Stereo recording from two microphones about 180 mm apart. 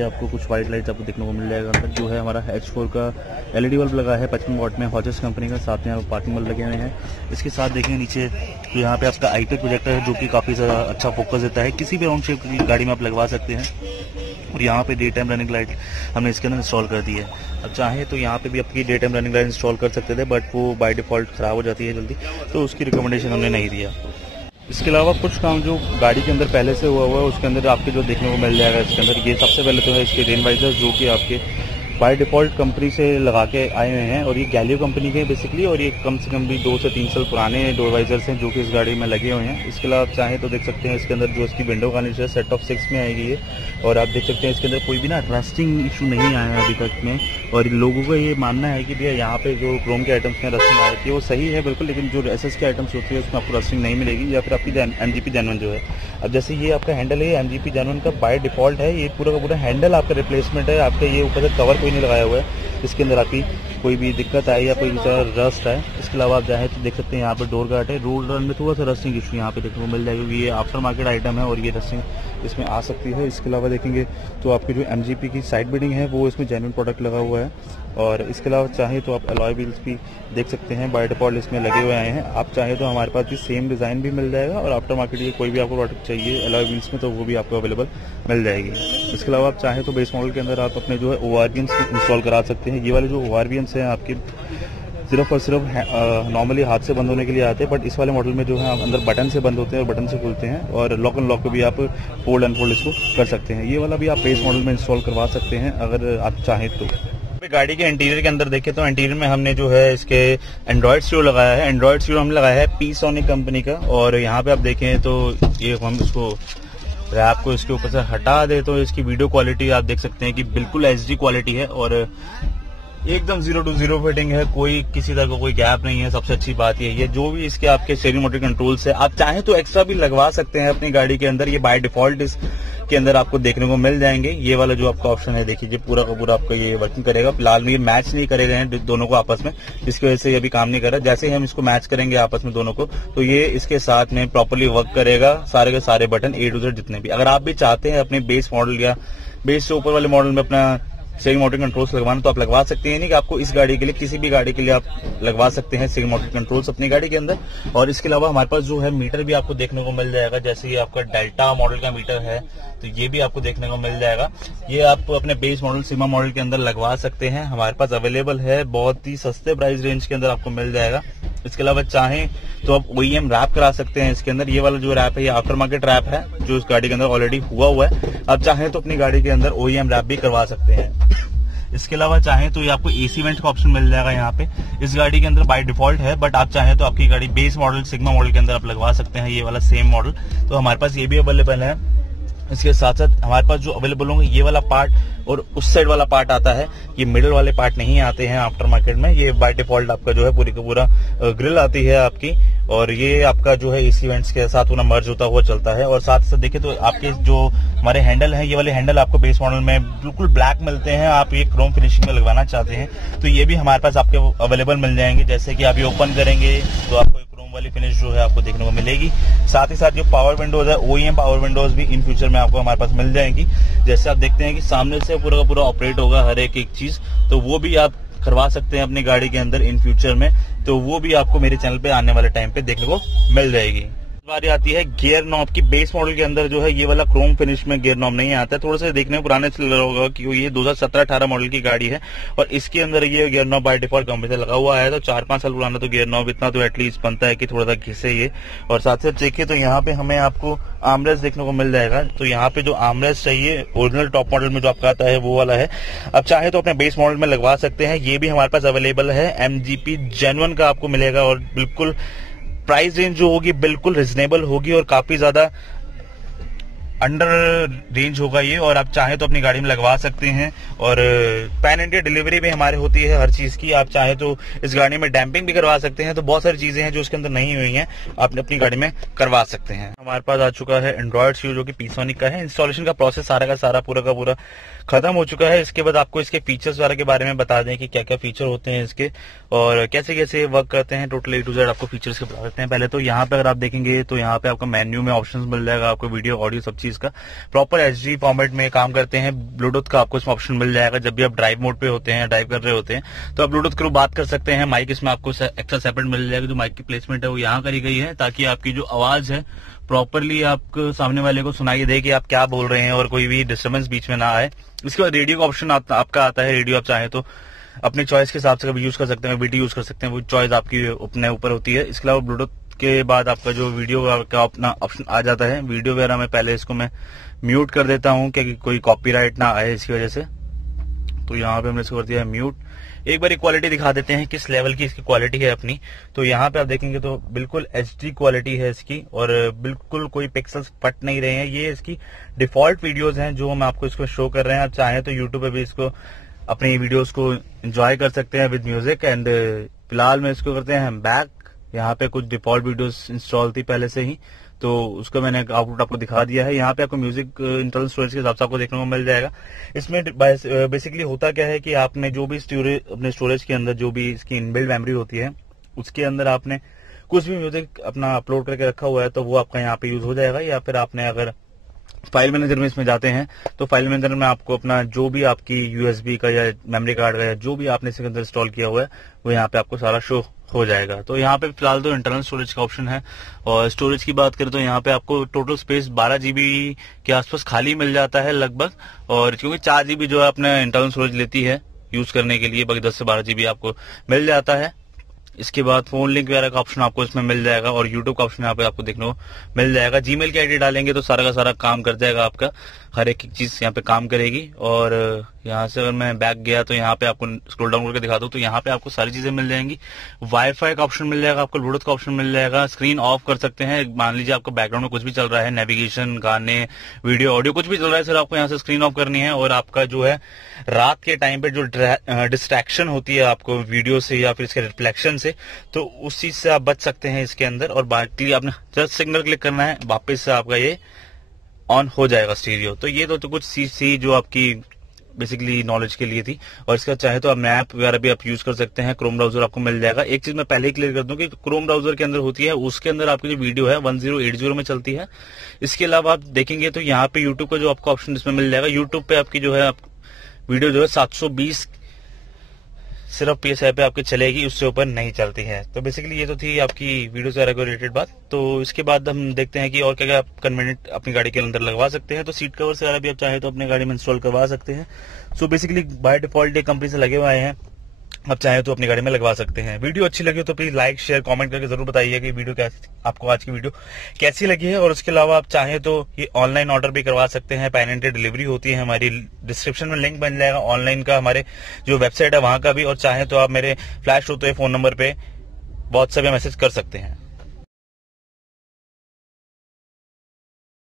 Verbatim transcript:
आपको कुछ white lights आपको देखने को मिल जाएगा। अंदर जो है हमारा एच फोर का एलईडी बल्ब लगा है पचपन वॉट में, हॉजस कंपनी का। साथ में पार्किंग बल्ब लगे हुए हैं। इसके साथ देखेंगे नीचे तो यहाँ पे आपका आईपी प्रोजेक्टर है जो कि काफ़ी ज़्यादा अच्छा फोकस देता है, किसी भी राउंड शेप की गाड़ी में आप लगवा सकते हैं। और यहाँ पे डे टाइम रनिंग लाइट हमने इसके अंदर इंस्टॉल कर दी है। अब चाहें तो यहाँ पे भी आपकी day time running light install कर सकते थे, बट वो बाय डिफ़ॉल्ट ख़राब हो जाती है जल्दी, तो उसकी रिकमेंडेशन हमने नहीं दिया। इसके अलावा कुछ काम जो गाड़ी के अंदर पहले से हुआ हुआ है उसके अंदर आपके जो देखने को मिल जाएगा इसके अंदर, ये सबसे पहले तो है इसके रेन वाइजर जो कि आपके बाय डिफ़ॉल्ट कंपनी से लगा के आए हुए हैं। और ये गैलियो कंपनी के हैं बेसिकली, और ये कम से कम भी दो से तीन साल पुराने डोर वाइजर्स हैं जो कि इस गाड़ी में लगे हुए हैं। इसके अलावा आप चाहें तो देख सकते हैं इसके अंदर जो इसकी विंडो गार्निश है सेट ऑफ सिक्स में आएगी ये, और आप देख सकते हैं इसके अंदर कोई भी ना रस्टिंग इशू नहीं आया है अभी तक में। और लोगों का ये मानना है कि भैया यहाँ पे जो क्रोम के आइटम्स में रस्टिंग आती है वो सही है बिल्कुल, लेकिन जो एसएस के आइटम्स होती है उसमें आपको रस्टिंग नहीं मिलेगी, या फिर आपकी एमजीपी जेन्युइन जो है। अब जैसे ये आपका हैंडल है एमजीपी जेन्युइन का बाय डिफ़ॉल्ट है, ये पूरा का पूरा हैंडल आपका रिप्लेसमेंट है। आपका ये ऊपर से कवर कोई नहीं लगाया हुआ है, इसके अंदर आपकी कोई भी दिक्कत आई या कोई रस्ट है। इसके अलावा आप चाहे तो देख सकते हैं यहाँ पर डोर गार्ड है। रोड रन में थोड़ा सा रस्टिंग इशू यहाँ पे देखने को मिल जाएगा, ये आफ्टर मार्केट आइटम है और ये रस्टिंग इसमें आ सकती है। इसके अलावा देखेंगे तो आपकी जो एमजीपी की साइड बिडिंग है वो इसमें जेन्युइन प्रोडक्ट लगा हुआ है। और इसके अलावा चाहे तो आप अलॉय व्हील्स भी देख सकते हैं बाय डिफ़ॉल्ट इसमें लगे हुए आए हैं। आप चाहे तो हमारे पास भी सेम डिज़ाइन भी मिल जाएगा, और आफ्टर मार्केट ये कोई भी आपको प्रोडक्ट चाहिए अलॉय व्हील्स में तो वो भी आपको अवेलेबल मिल जाएगी। इसके अलावा आप चाहें तो बेस मॉडल के अंदर आप अपने जो है O R we AIIMS install करा सकते हैं। ये वाले जो ओ आर वी एम्स हैं आपके सिर्फ और सिर्फ नॉर्मली हाथ से बंद होने के लिए आते हैं, बट इस वाले मॉडल में जो है अंदर बटन से बंद होते हैं और बटन से खुलते हैं, और लॉक एंड लॉक को भी आप फोल्ड अनफोल्ड इसको कर सकते हैं। ये वाला भी आप बेस मॉडल में इंस्टॉल करवा सकते हैं अगर आप चाहें तो। गाड़ी के इंटीरियर के अंदर देखें तो इंटीरियर में हमने जो है इसके एंड्रॉइड स्टूडियो लगाया है। एंड्रॉइड स्टूडियो हमने लगाया है पीसोनिक कंपनी का, और यहाँ पे आप देखें तो ये हम इसको रैप को इसके ऊपर से हटा दे तो इसकी वीडियो क्वालिटी आप देख सकते हैं कि बिल्कुल एचडी क्वालिटी है, और एकदम जीरो टू जीरो फिटिंग है, कोई किसी तरह का कोई गैप नहीं है। सबसे अच्छी बात यही है जो भी इसके आपके स्टीयरिंग मोटर कंट्रोल्स है आप चाहें तो एक्स्ट्रा भी लगवा सकते हैं अपनी गाड़ी के अंदर, ये बाय डिफ़ॉल्ट इसके अंदर आपको देखने को मिल जाएंगे। ये वाला जो आपका ऑप्शन है देखिए पूरा का पूरा आपका ये वर्किंग करेगा। फिलहाल ये मैच नहीं करे गए हैं दोनों को आपस में, जिसकी वजह से ये भी काम नहीं कर रहा। जैसे ही हम इसको मैच करेंगे आपस में दोनों को तो ये इसके साथ में प्रॉपरली वर्क करेगा, सारे के सारे बटन ए टू जेड जितने भी। अगर आप भी चाहते हैं अपने बेस मॉडल या बेस से ऊपर वाले मॉडल में अपना स्टीयरिंग मोटर कंट्रोल्स लगवाना तो आप लगवा सकते हैं, नहीं कि आपको इस गाड़ी के लिए किसी भी गाड़ी के लिए आप लगवा सकते हैं स्टीयरिंग मोटर कंट्रोल्स अपनी गाड़ी के अंदर। और इसके अलावा हमारे पास जो है मीटर भी आपको देखने को मिल जाएगा, जैसे ये आपका डेल्टा मॉडल का मीटर है तो ये भी आपको देखने को मिल जाएगा। ये आप अपने बेस मॉडल सिमा मॉडल के अंदर लगवा सकते हैं, हमारे पास अवेलेबल है, बहुत ही सस्ते प्राइस रेंज के अंदर आपको मिल जाएगा। इसके अलावा चाहें तो आप ओईएम रैप करा सकते हैं इसके अंदर। ये वाला जो रैप है ये आफ्टर मार्केट रैप है जो इस गाड़ी के अंदर ऑलरेडी हुआ हुआ है। आप चाहें तो अपनी गाड़ी के अंदर ओईएम रैप भी करवा सकते हैं। इसके अलावा चाहें तो ये आपको एसी वेंट का ऑप्शन मिल जाएगा यहाँ पे, इस गाड़ी के अंदर बाय डिफ़ॉल्ट है, बट आप चाहें तो आपकी गाड़ी बेस मॉडल सिग्मा मॉडल के अंदर आप लगवा सकते हैं ये वाला सेम मॉडल, तो हमारे पास ये भी अवेलेबल है। इसके साथ साथ हमारे पास जो अवेलेबल होंगे ये वाला पार्ट और उस साइड वाला पार्ट आता है, ये मिडिल वाले पार्ट नहीं आते हैं आफ्टर मार्केट में। ये बाय डिफ़ॉल्ट आपका जो है पूरी का पूरा ग्रिल आती है आपकी, और ये आपका जो है एसी वेंट्स के साथ पूरा मर्ज होता हुआ चलता है। और साथ साथ देखें तो आपके जो हमारे हैंडल हैं ये वाले हैंडल आपको बेस मॉडल में बिल्कुल ब्लैक मिलते हैं, आप ये क्रोम फिनिशिंग में लगवाना चाहते हैं तो ये भी हमारे पास आपके अवेलेबल मिल जाएंगे। जैसे कि आप ये ओपन करेंगे तो आपको वाली फिनिश जो है आपको देखने को मिलेगी। साथ ही साथ जो पावर विंडोज है ओईएम पावर विंडोज भी इन फ्यूचर में आपको हमारे पास मिल जाएंगी। जैसे आप देखते हैं कि सामने से पूरा का पूरा ऑपरेट होगा हर एक एक चीज, तो वो भी आप करवा सकते हैं अपनी गाड़ी के अंदर इन फ्यूचर में, तो वो भी आपको मेरे चैनल पे आने वाले टाइम पे देखने को मिल जाएगी। बारी आती है गियर नॉब की। बेस मॉडल के अंदर जो है ये वाला क्रोम फिनिश में गियर नॉब नहीं आता है, थोड़ा सा देखने में पुराने से लग रहा होगा कि ये दो हज़ार सत्रह अठारह मॉडल की गाड़ी है और इसके अंदर ये gear knob by default company से लगा हुआ है। तो चार पांच साल पुराना तो गियर नॉब इतना तो एटलीस्ट बनता है कि थोड़ा सा घिसे ये। और साथ साथ देखिए तो यहाँ पे हमें आपको आर्मरेस्ट देखने को मिल जाएगा। तो यहाँ पे जो आर्मरेस्ट चाहिए ओरिजिनल टॉप मॉडल में जो आपका आता है वो वाला है, अब चाहे तो अपने बेस मॉडल में लगवा सकते हैं। ये भी हमारे पास अवेलेबल है, एमजीपी जेन्युइन का आपको मिलेगा और बिल्कुल प्राइस रेंज जो होगी बिल्कुल रिजनेबल होगी और काफी ज्यादा अंडर रेंज होगा ये, और आप चाहें तो अपनी गाड़ी में लगवा सकते हैं। और पैन इंडिया डिलीवरी भी हमारे होती है हर चीज की। आप चाहें तो इस गाड़ी में डैम्पिंग भी करवा सकते हैं। तो बहुत सारी चीजें हैं जो इसके अंदर नहीं हुई हैं, आप अपनी गाड़ी में करवा सकते हैं। हमारे पास आ चुका है एंड्रॉइड सी जो कि पीसोनिक का है। इंस्टॉलेशन का प्रोसेस सारा का सारा पूरा का पूरा खत्म हो चुका है। इसके बाद आपको इसके फीचर्स वगैरह के बारे में बता दें कि क्या क्या फीचर होते हैं इसके और कैसे कैसे वर्क करते हैं। टोटल ए टू जेड आपको फीचर्स के बता देते हैं। पहले तो यहाँ पे अगर आप देखेंगे तो यहाँ पे आपको मेन्यू में ऑप्शंस मिल जाएगा, आपको वीडियो ऑडियो सब चीज का प्रॉपर एचडी फॉर्मेट में काम करते हैं। ब्लूटूथ का आपको इसमें ऑप्शन मिल जाएगा। जब भी आप ड्राइव मोड पे होते हैं, ड्राइव कर रहे होते हैं, तो आप ब्लूटूथ के थ्रू बात कर सकते हैं। माइक इसमें आपको एक्स्ट्रा सेपरेट मिल जाएगा। जो माइक की प्लेसमेंट है वो यहाँ करी गई है ताकि आपकी जो आवाज है प्रॉपरली आपको सामने वाले को सुनाई दे कि आप क्या बोल रहे हैं और कोई भी डिस्टर्बेंस बीच में ना आए। इसके बाद रेडियो का ऑप्शन आप, आपका आता है। रेडियो आप चाहे तो अपनी चॉइस के हिसाब से कभी यूज कर सकते हैं, वीडियो यूज कर सकते हैं, वो चॉइस आपकी अपने ऊपर होती है। इसके अलावा ब्लूटूथ के बाद आपका जो वीडियो का अपना ऑप्शन आ जाता है। वीडियो वगैरह में पहले इसको मैं म्यूट कर देता हूं कि कोई कॉपीराइट ना आए इसकी वजह से। तो यहाँ पे हमने इसको कर दिया है म्यूट। एक बार क्वालिटी दिखा देते हैं किस लेवल की इसकी क्वालिटी है अपनी। तो यहाँ पे आप देखेंगे तो बिल्कुल एचडी क्वालिटी है इसकी और बिल्कुल कोई पिक्सल्स फट नहीं रहे हैं। ये इसकी डिफॉल्ट वीडियोस हैं जो हम आपको इसको शो कर रहे हैं। आप चाहें तो यूट्यूब पे भी इसको अपनी वीडियोस को एंजॉय कर सकते हैं विद म्यूजिक। एंड फिलहाल में इसको करते हैं हम बैक। यहाँ पे कुछ डिफॉल्ट वीडियोस इंस्टॉल थी पहले से ही, तो उसको मैंने आउटपुट आपको दिखा दिया है। यहाँ पे आपको म्यूजिक इंटरनल स्टोरेज के हिसाब से आपको देखने को मिल जाएगा। इसमें बेसिकली होता क्या है कि आपने जो भी स्टोरेज अपने स्टोरेज के अंदर जो भी इसकी इनबिल्ट मेमोरी होती है उसके अंदर आपने कुछ भी म्यूजिक अपना अपलोड करके रखा हुआ है तो वो आपका यहाँ पे यूज हो जाएगा। या फिर आपने अगर फाइल मैनेजर में इसमें जाते हैं तो फाइल मैनेजर में आपको अपना जो भी आपकी यूएसबी का या मेमोरी कार्ड का या जो भी आपने इसके अंदर इंस्टॉल किया हुआ है वो यहाँ पे आपको सारा शो हो जाएगा। तो यहाँ पे फिलहाल तो इंटरनल स्टोरेज का ऑप्शन है। और स्टोरेज की बात करें तो यहाँ पे आपको टोटल स्पेस बारह जीबी के आसपास खाली मिल जाता है लगभग। और क्योंकि चार जीबी जो है अपने इंटरनल स्टोरेज लेती है यूज करने के लिए, बाकी दस से बारह जीबी आपको मिल जाता है। इसके बाद फोन लिंक वगैरह का ऑप्शन आपको इसमें मिल जाएगा और यूट्यूब का ऑप्शन यहाँ पे आपको देखने को मिल जाएगा। जीमेल की आईडी डालेंगे तो सारा का सारा काम कर जाएगा आपका, हर एक चीज यहाँ पे काम करेगी। और यहाँ से अगर मैं बैक गया तो यहाँ पे आपको स्क्रॉल डाउन करके दिखा दूं तो यहाँ पे आपको सारी चीजें मिल जाएंगी। वाईफाई का ऑप्शन मिल जाएगा, आपको ब्लूटूथ का ऑप्शन मिल जाएगा। स्क्रीन ऑफ कर सकते हैं। मान लीजिए आपको बैकग्राउंड में कुछ भी चल रहा है, नेविगेशन, गाने, वीडियो, ऑडियो कुछ भी चल रहा है, सर आपको यहाँ से स्क्रीन ऑफ करनी है। और आपका जो है रात के टाइम पे जो डिस्ट्रैक्शन होती है आपको वीडियो से या फिर इसके रिफ्लेक्शन से, तो उस चीज से आप बच सकते हैं इसके अंदर। और बाकी आपने जस्ट सिग्नल क्लिक करना है, वापस से आपका ये ऑन हो जाएगा स्टीरियो। तो ये तो, तो कुछ चीज थी जो आपकी बेसिकली नॉलेज के लिए थी। और इसका चाहे तो आप मैप वगैरह भी आप यूज कर सकते हैं। क्रोम ब्राउजर आपको मिल जाएगा। एक चीज मैं पहले ही क्लियर कर दूं कि क्रोम ब्राउजर के अंदर होती है उसके अंदर आपकी जो वीडियो है वन जीरो एट जीरो में चलती है। इसके अलावा आप देखेंगे तो यहाँ पे यूट्यूब का जो आपको ऑप्शन इसमें मिल जाएगा। यूट्यूब पे आपकी जो है वीडियो जो है सात सौ बीस सिर्फ पीएसआई पे आपकी चलेगी, उससे ऊपर नहीं चलती है। तो बेसिकली ये तो थी आपकी वीडियो से रिलेटेड बात। तो इसके बाद हम देखते हैं कि और क्या क्या आप कन्वीनियंट अपनी गाड़ी के अंदर लगवा सकते हैं। तो सीट कवर से भी आप चाहे तो अपनी गाड़ी में इंस्टॉल करवा सकते हैं। सो बेसिकली बाय डिफॉल्ट ये कंपनी से लगे हुए हैं, आप चाहे तो अपनी गाड़ी में लगवा सकते हैं। वीडियो अच्छी लगी तो प्लीज लाइक शेयर कमेंट करके जरूर बताइए कि वीडियो कैसी आपको आज की वीडियो कैसी लगी है। और उसके अलावा आप चाहे तो ये ऑनलाइन ऑर्डर भी करवा सकते हैं। पैन इंडिया डिलीवरी होती है हमारी, डिस्क्रिप्शन में लिंक बन जाएगा ऑनलाइन का, हमारे जो वेबसाइट है वहां का भी। और चाहे तो आप मेरे फ्लैश होते हुए फोन नंबर पे व्हाट्सएप या मैसेज कर सकते हैं।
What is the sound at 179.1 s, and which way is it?
Speech, 15° left (ahead or behind).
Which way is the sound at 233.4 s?
5° left (ahead or behind).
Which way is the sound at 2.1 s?
Centre (ahead or behind).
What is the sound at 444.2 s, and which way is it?
Speech, 5° left (ahead or behind).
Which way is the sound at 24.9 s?
Centre (ahead or behind).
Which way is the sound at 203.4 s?
20° left (ahead or behind).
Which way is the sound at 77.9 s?
Centre (ahead or behind).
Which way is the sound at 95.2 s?
Centre (ahead or behind).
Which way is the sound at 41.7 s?
Centre (ahead or behind).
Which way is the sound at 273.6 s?
30° left (ahead or behind).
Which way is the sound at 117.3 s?
5° left (ahead or behind).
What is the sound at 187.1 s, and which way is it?
Speech, centre (ahead or behind).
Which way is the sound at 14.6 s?
10° right (ahead or behind).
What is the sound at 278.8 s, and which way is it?
A man's voice, 10° left (ahead or behind).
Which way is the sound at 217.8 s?
Centre (ahead or behind).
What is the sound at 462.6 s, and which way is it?
Speech, 20° right (ahead or behind).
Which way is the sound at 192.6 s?
Centre (ahead or behind).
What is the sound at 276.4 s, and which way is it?
Speech, 20° left (ahead or behind).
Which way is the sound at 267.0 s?
Centre (ahead or behind).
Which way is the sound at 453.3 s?
5° left (ahead or behind).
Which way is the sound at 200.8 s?
Centre (ahead or behind).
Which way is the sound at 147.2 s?
15° left (ahead or behind).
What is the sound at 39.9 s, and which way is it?
Speech, 5° left (ahead or behind).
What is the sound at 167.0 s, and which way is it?
A man's voice, 5° left (ahead or behind).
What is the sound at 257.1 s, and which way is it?
A man's voice, centre (ahead or behind).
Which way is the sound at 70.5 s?
5° left (ahead or behind).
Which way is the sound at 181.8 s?
Centre (ahead or behind).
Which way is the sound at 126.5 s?
Centre (ahead or behind).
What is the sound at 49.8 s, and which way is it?
Speech, centre (ahead or behind).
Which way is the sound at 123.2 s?
15° left (ahead or behind).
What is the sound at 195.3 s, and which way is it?
A man's voice, 15° right (ahead or behind).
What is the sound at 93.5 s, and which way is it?
A man's voice, centre (ahead or behind).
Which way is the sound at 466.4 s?
50° right (ahead or behind).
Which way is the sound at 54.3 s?
5° right (ahead or behind).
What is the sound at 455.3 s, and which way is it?
Speech, 20° left (ahead or behind).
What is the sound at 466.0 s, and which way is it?
Speech, 60° right (ahead or behind).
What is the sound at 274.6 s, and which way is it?
A man's voice, 10° left (ahead or behind).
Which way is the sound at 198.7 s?
20° left (ahead or behind).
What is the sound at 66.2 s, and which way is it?
Speech, centre (ahead or behind).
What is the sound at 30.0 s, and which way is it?
Speech, centre (ahead or behind).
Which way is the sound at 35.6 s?
Centre (ahead or behind).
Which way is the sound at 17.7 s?
Centre (ahead or behind).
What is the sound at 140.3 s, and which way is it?
Speech, 15° left (ahead or behind).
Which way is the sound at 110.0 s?
Centre (ahead or behind).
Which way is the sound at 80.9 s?
Centre (ahead or behind).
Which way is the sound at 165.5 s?
20° left (ahead or behind).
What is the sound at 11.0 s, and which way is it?
A man's voice, 15° right (ahead or behind).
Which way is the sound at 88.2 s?
Centre (ahead or behind).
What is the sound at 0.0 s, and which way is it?
A man's voice, centre (ahead or behind).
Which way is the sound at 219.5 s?
10° left (ahead or behind).